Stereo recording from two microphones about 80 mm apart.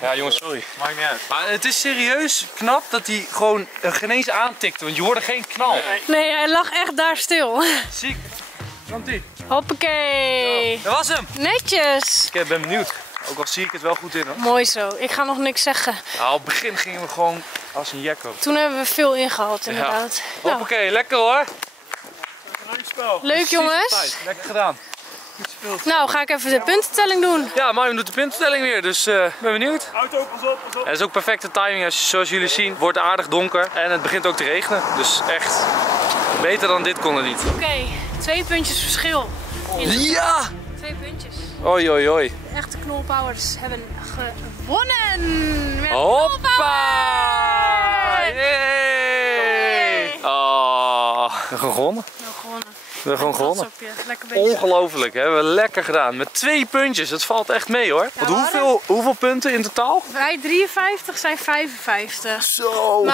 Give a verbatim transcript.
Ja jongens, sorry. Maakt niet uit. Maar het is serieus knap dat hij gewoon geen eens aantikte, want je hoorde geen knal. Nee, hij lag echt daar stil. Ziek. Komt-ie. Hoppakee. Ja, dat was hem. Netjes. Ik ben benieuwd. Ook al zie ik het wel goed in hoor. Mooi zo. Ik ga nog niks zeggen. Nou, op het begin gingen we gewoon als een jekko. Toen hebben we veel ingehaald inderdaad. Ja. Hoppakee, nou. Lekker hoor. Leuk spel. Leuk jongens. Lekker gedaan. Nou, ga ik even de puntentelling doen. Ja, Marion doet de puntentelling weer, dus ik uh, ben benieuwd. Auto, pas op, pas op. Het is ook perfecte timing, als je, zoals jullie zien. Het wordt aardig donker en het begint ook te regenen. Dus echt, beter dan dit kon het niet. Oké, okay, twee puntjes verschil. Ja! Twee puntjes. Oi, oi, oi. De echte knolpowers hebben gewonnen. Met hoppa! Yay! Oh, gewonnen. Nou, gewonnen. We hebben gewoon gewonnen. Ongelooflijk, hebben we lekker gedaan. Met twee puntjes, dat valt echt mee hoor. Ja, Want hoeveel, hoeveel punten in totaal? Wij drieënvijftig zijn vijfenvijftig. Zo. Maar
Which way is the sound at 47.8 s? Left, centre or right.
Centre.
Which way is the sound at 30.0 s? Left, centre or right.
Left.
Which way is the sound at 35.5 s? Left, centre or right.
Left.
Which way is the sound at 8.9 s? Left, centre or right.
Centre.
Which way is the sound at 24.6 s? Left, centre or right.
Centre.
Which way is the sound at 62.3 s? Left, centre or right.
Left.